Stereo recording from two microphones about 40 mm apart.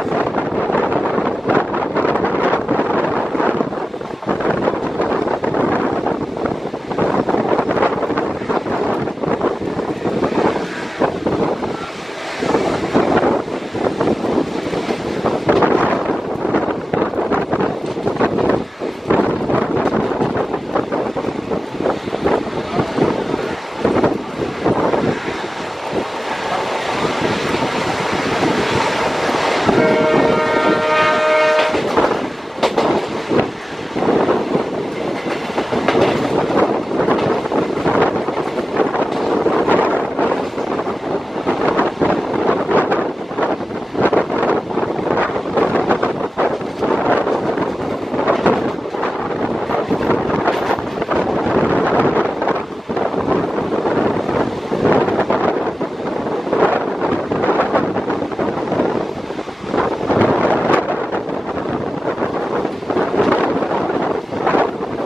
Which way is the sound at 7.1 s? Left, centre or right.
Centre.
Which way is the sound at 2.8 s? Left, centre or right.
Left.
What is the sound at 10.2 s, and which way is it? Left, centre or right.
Wind noise, centre.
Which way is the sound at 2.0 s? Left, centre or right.
Left.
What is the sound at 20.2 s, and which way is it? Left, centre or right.
Wind noise, centre.